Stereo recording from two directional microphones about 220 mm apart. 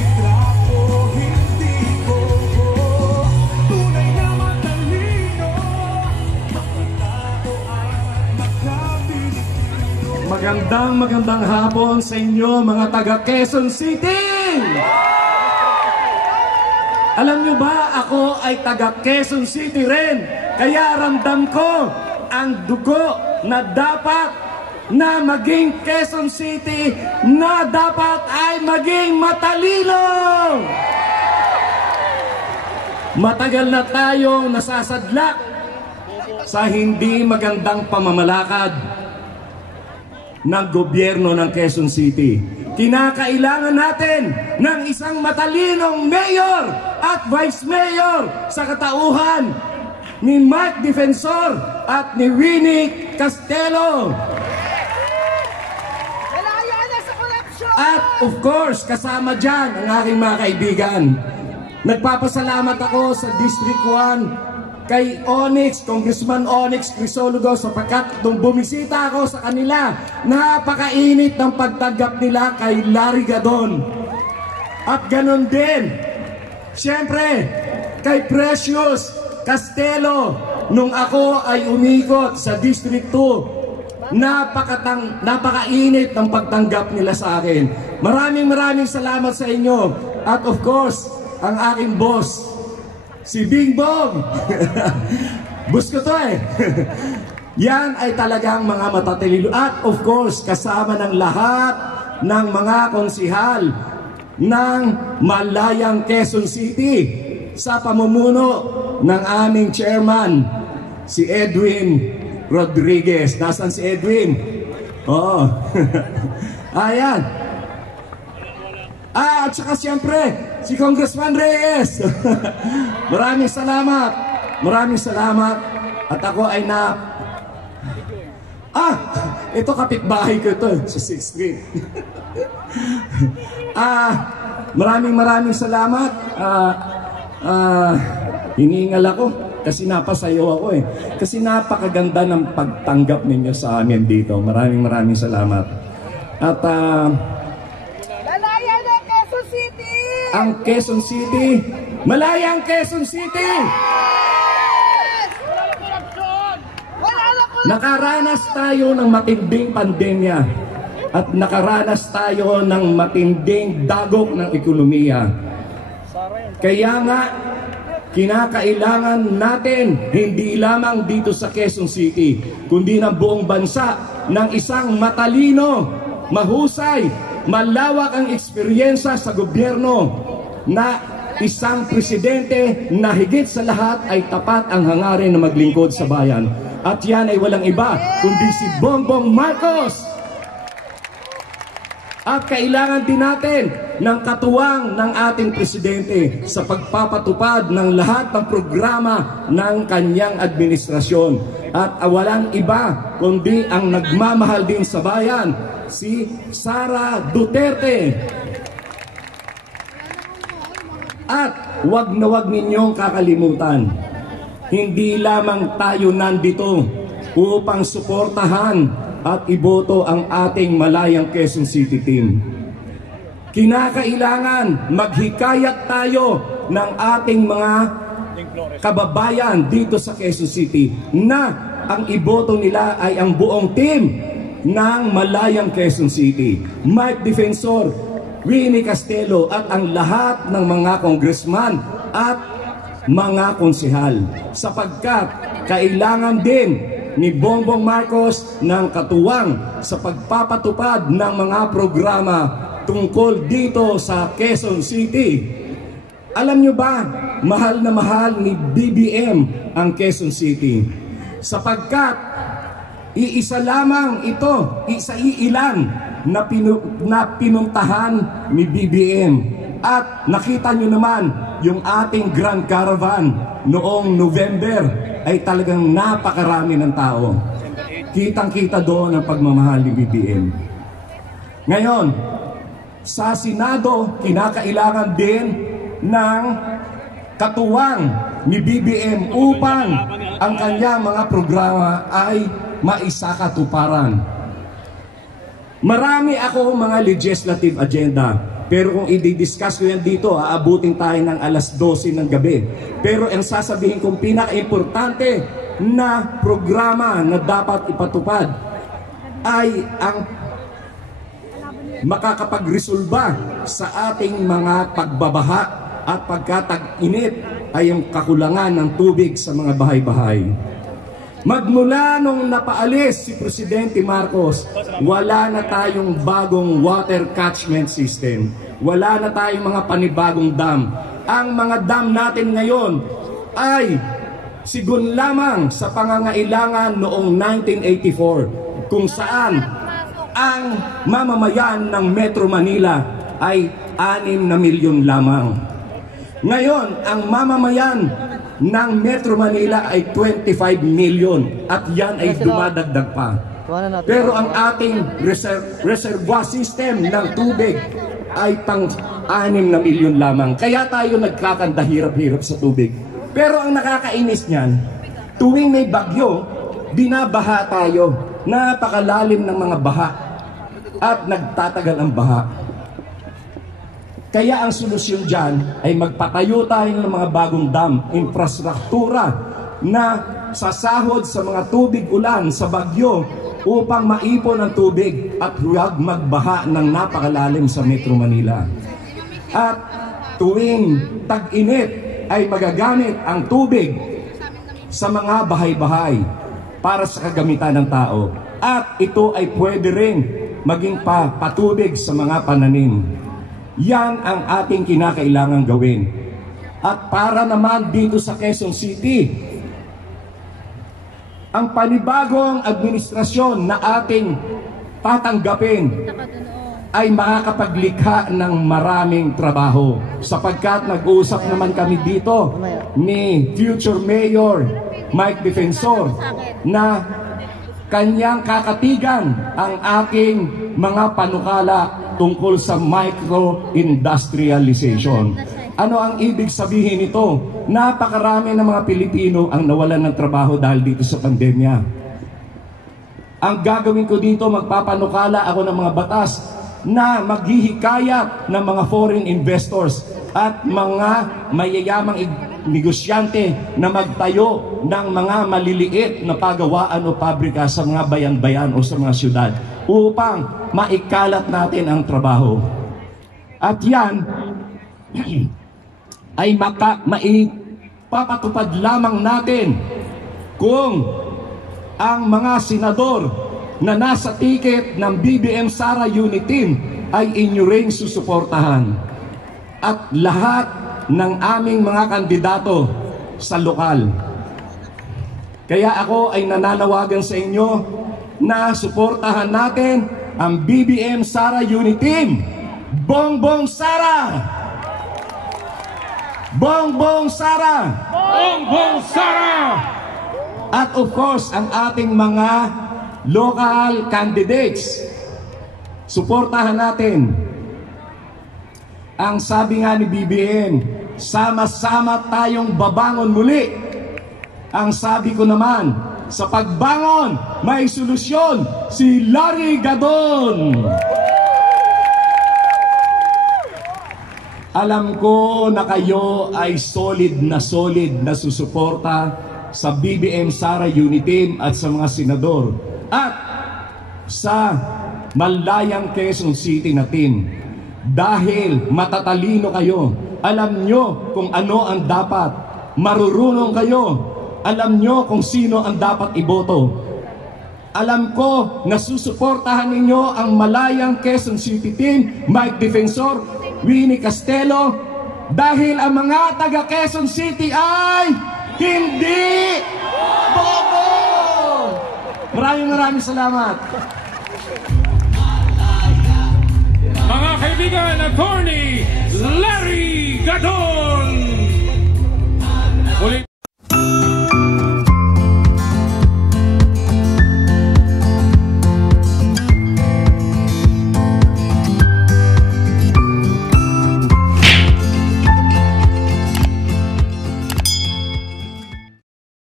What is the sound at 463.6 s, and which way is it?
A man's voice, 5° left (ahead or behind).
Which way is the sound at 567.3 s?
10° left (ahead or behind).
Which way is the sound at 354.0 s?
10° left (ahead or behind).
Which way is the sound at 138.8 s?
10° left (ahead or behind).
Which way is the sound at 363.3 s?
10° left (ahead or behind).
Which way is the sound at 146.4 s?
10° left (ahead or behind).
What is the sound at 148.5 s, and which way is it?
Vehicle, 40° left (ahead or behind).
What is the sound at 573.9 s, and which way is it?
Jingle, centre (ahead or behind).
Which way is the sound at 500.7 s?
5° left (ahead or behind).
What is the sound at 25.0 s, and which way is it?
Speech, 10° left (ahead or behind).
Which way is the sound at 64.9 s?
15° left (ahead or behind).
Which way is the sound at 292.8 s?
15° left (ahead or behind).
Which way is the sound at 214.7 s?
10° left (ahead or behind).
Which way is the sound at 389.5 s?
10° left (ahead or behind).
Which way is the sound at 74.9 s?
15° left (ahead or behind).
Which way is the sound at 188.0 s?
40° left (ahead or behind).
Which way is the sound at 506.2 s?
5° left (ahead or behind).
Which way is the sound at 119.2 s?
10° left (ahead or behind).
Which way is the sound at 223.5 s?
10° left (ahead or behind).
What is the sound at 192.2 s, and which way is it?
A man's voice, 5° left (ahead or behind).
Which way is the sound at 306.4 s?
10° left (ahead or behind).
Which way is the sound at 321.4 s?
10° left (ahead or behind).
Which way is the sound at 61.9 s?
10° left (ahead or behind).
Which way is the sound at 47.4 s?
10° left (ahead or behind).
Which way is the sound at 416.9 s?
10° left (ahead or behind).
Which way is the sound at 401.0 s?
10° left (ahead or behind).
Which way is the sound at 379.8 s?
15° left (ahead or behind).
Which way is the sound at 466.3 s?
5° left (ahead or behind).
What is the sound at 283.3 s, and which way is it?
A man's voice, 10° left (ahead or behind).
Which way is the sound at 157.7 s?
5° left (ahead or behind).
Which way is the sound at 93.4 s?
15° left (ahead or behind).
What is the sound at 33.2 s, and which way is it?
Speech, 10° left (ahead or behind).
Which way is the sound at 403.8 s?
10° left (ahead or behind).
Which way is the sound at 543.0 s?
5° left (ahead or behind).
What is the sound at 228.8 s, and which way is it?
A man's voice, 10° left (ahead or behind).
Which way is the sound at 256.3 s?
10° left (ahead or behind).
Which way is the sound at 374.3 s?
15° left (ahead or behind).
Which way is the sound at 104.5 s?
15° left (ahead or behind).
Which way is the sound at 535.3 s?
5° left (ahead or behind).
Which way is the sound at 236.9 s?
10° left (ahead or behind).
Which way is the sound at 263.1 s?
15° left (ahead or behind).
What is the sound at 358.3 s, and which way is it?
A man's voice, 15° left (ahead or behind).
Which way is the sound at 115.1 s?
10° left (ahead or behind).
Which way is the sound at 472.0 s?
5° left (ahead or behind).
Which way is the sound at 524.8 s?
5° left (ahead or behind).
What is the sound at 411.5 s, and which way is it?
A man's voice, 5° left (ahead or behind).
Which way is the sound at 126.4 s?
10° left (ahead or behind).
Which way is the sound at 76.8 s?
10° left (ahead or behind).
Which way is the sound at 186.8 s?
5° left (ahead or behind).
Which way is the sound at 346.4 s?
10° left (ahead or behind).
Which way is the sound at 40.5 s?
10° left (ahead or behind).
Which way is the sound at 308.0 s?
10° left (ahead or behind).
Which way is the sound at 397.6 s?
10° left (ahead or behind).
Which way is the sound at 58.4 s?
10° left (ahead or behind).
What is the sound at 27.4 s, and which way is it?
Speech, 10° left (ahead or behind).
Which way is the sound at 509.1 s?
5° left (ahead or behind).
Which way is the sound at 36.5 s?
10° left (ahead or behind).